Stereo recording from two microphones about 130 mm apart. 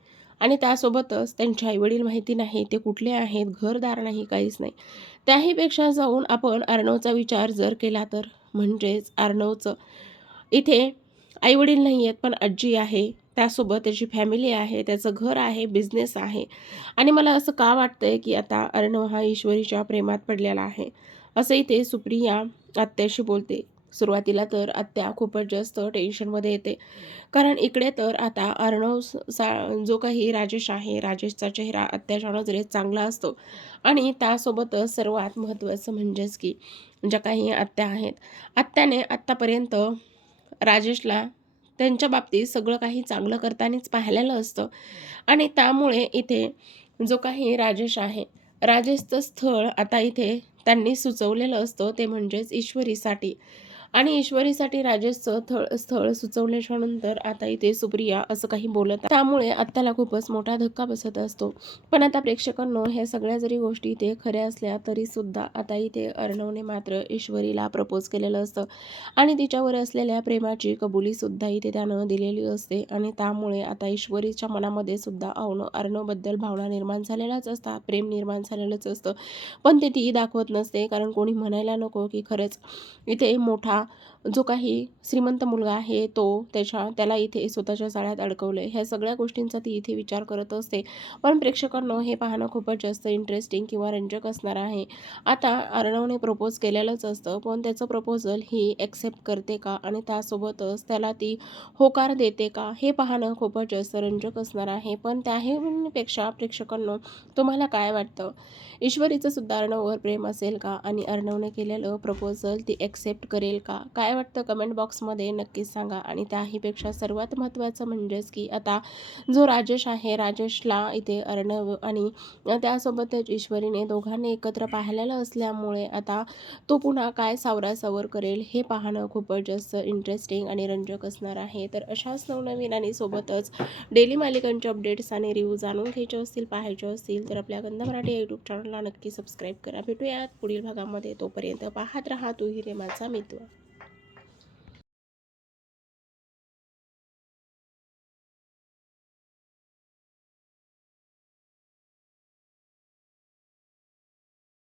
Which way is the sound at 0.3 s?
40° right (ahead or behind).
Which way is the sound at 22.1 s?
50° right (ahead or behind).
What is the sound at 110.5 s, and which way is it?
A woman's voice, 40° right (ahead or behind).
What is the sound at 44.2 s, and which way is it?
A woman's voice, 55° right (ahead or behind).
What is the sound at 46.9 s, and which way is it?
A woman's voice, 55° right (ahead or behind).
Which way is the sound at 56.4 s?
45° right (ahead or behind).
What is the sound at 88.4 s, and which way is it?
A woman's voice, 40° right (ahead or behind).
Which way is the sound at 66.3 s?
45° right (ahead or behind).